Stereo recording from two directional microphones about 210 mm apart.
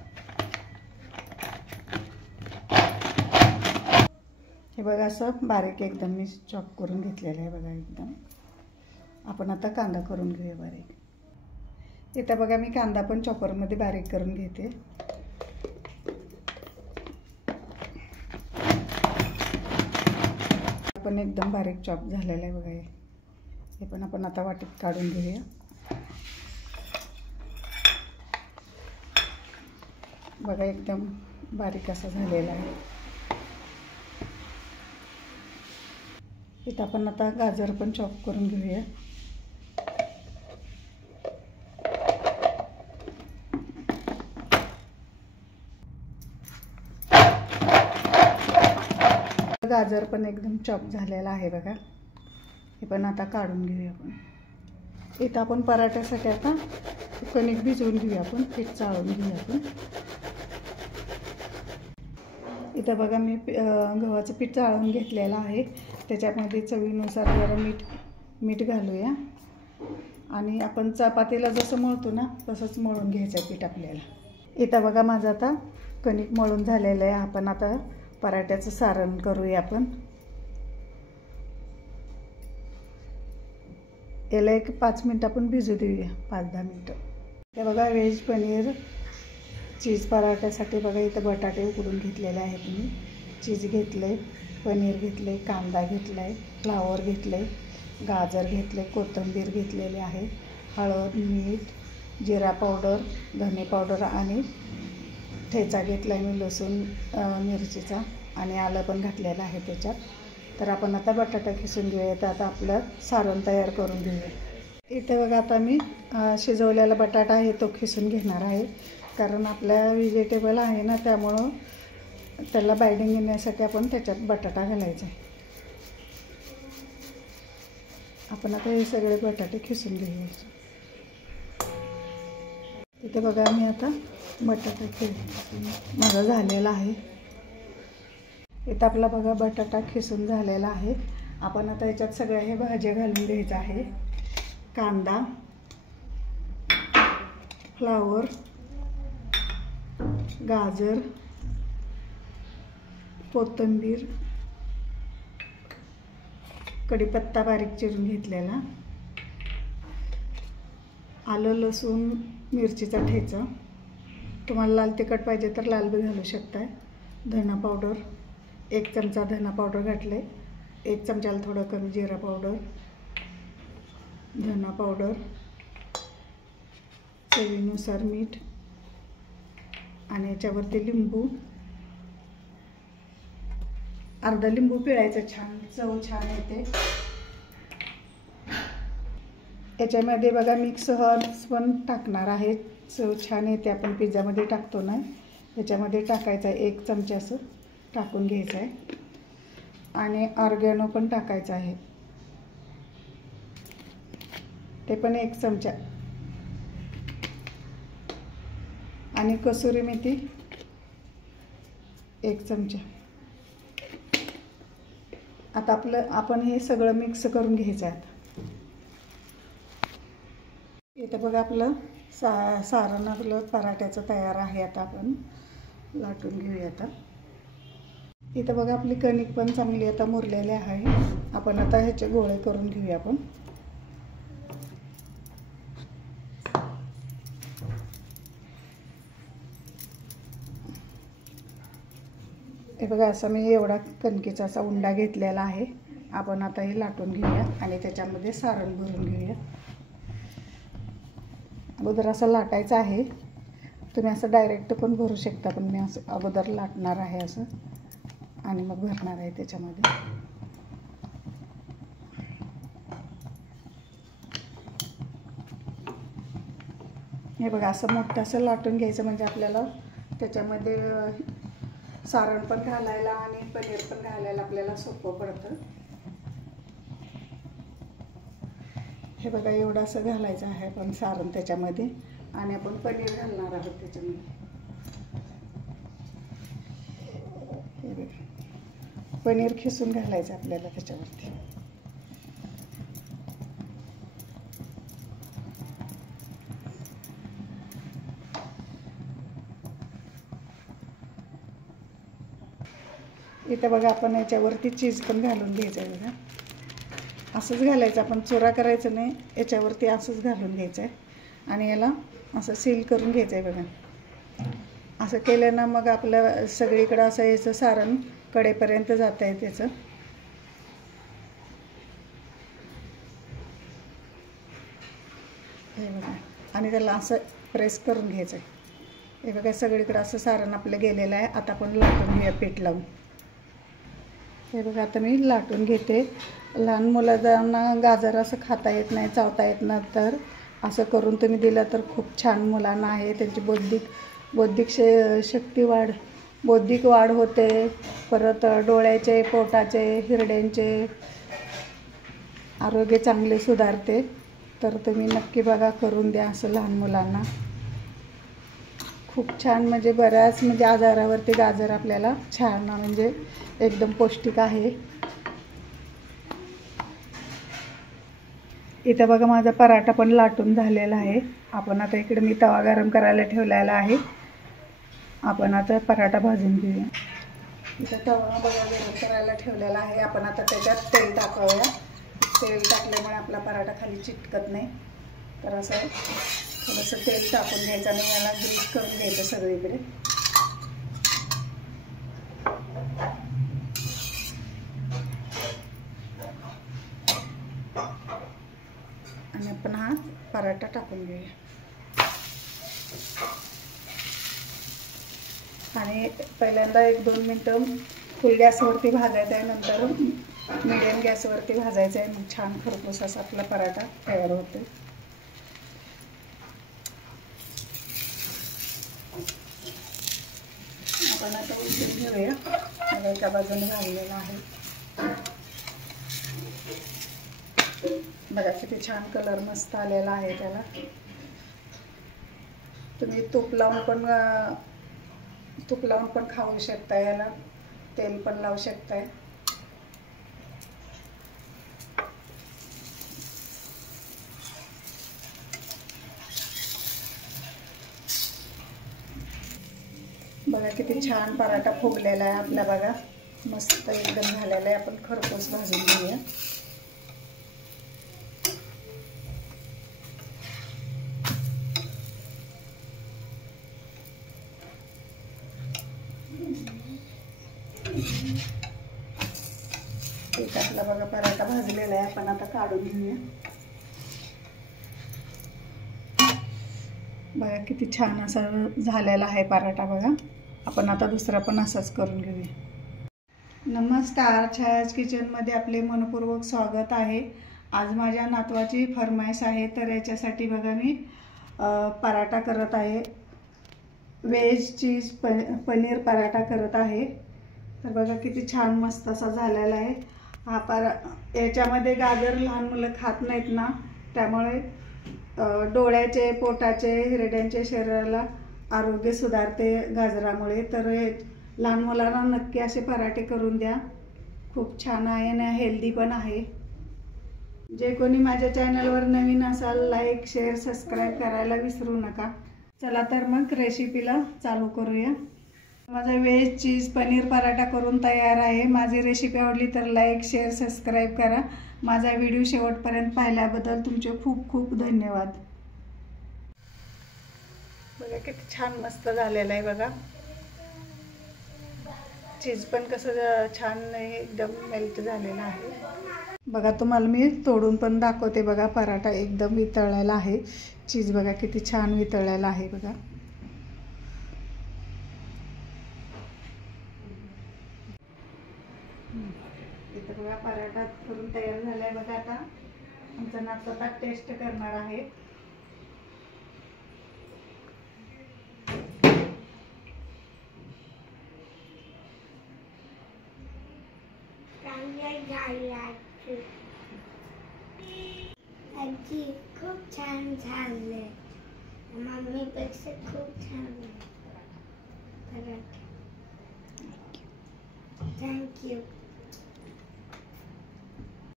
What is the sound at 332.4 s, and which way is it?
Speech, 50° right (ahead or behind).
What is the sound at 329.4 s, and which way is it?
Speech, 45° right (ahead or behind).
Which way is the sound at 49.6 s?
15° left (ahead or behind).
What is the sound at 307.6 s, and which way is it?
Speech, 45° right (ahead or behind).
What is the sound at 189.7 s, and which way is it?
A woman's voice, 30° left (ahead or behind).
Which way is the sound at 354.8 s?
25° right (ahead or behind).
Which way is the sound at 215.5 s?
35° left (ahead or behind).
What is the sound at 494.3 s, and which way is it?
A woman's voice, 10° left (ahead or behind).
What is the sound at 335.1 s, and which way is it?
A woman's voice, 25° right (ahead or behind).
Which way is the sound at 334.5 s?
10° right (ahead or behind).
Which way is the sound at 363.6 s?
25° right (ahead or behind).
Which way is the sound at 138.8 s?
30° left (ahead or behind).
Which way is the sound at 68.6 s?
30° left (ahead or behind).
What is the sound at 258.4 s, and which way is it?
A woman's voice, 20° right (ahead or behind).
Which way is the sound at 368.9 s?
5° right (ahead or behind).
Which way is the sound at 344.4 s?
30° right (ahead or behind).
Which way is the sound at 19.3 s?
15° left (ahead or behind).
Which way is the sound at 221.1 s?
45° right (ahead or behind).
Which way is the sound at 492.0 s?
25° left (ahead or behind).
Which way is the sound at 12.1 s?
35° left (ahead or behind).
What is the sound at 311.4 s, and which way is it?
Speech, 50° right (ahead or behind).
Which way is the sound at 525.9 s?
30° left (ahead or behind).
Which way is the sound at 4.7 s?
20° left (ahead or behind).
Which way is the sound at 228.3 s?
35° right (ahead or behind).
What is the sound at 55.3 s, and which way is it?
Speech, 25° left (ahead or behind).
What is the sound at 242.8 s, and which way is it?
A woman's voice, 15° right (ahead or behind).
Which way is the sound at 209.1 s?
35° left (ahead or behind).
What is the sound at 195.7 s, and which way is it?
A woman's voice, 35° left (ahead or behind).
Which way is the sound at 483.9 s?
40° left (ahead or behind).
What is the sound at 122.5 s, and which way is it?
Speech, 35° left (ahead or behind).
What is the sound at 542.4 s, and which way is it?
A woman's voice, 5° right (ahead or behind).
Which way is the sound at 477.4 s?
35° right (ahead or behind).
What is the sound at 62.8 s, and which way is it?
A woman's voice, 35° left (ahead or behind).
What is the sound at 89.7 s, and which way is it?
A woman's voice, 35° left (ahead or behind).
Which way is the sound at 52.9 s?
15° left (ahead or behind).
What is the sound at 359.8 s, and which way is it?
Speech, 25° right (ahead or behind).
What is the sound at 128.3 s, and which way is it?
Speech, 45° left (ahead or behind).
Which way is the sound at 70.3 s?
30° left (ahead or behind).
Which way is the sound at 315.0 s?
45° right (ahead or behind).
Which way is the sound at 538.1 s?
5° right (ahead or behind).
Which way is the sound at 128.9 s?
30° left (ahead or behind).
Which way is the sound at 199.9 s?
40° left (ahead or behind).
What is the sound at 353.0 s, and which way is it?
A woman's voice, 25° right (ahead or behind).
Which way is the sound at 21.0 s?
25° left (ahead or behind).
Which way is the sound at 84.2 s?
15° left (ahead or behind).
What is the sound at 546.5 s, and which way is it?
A woman's voice, 20° left (ahead or behind).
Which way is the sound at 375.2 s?
10° right (ahead or behind).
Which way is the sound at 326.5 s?
45° right (ahead or behind).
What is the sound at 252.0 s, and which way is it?
A woman's voice, 15° right (ahead or behind).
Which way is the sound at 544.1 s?
5° right (ahead or behind).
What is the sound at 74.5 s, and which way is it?
A woman's voice, 20° left (ahead or behind).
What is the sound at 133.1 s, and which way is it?
Speech, 30° left (ahead or behind).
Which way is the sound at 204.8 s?
30° left (ahead or behind).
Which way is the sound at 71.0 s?
35° left (ahead or behind).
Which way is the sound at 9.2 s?
20° left (ahead or behind).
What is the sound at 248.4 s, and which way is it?
A woman's voice, 40° right (ahead or behind).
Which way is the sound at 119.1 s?
35° left (ahead or behind).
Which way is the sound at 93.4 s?
35° left (ahead or behind).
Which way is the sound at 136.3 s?
35° left (ahead or behind).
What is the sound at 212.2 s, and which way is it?
A woman's voice, 35° left (ahead or behind).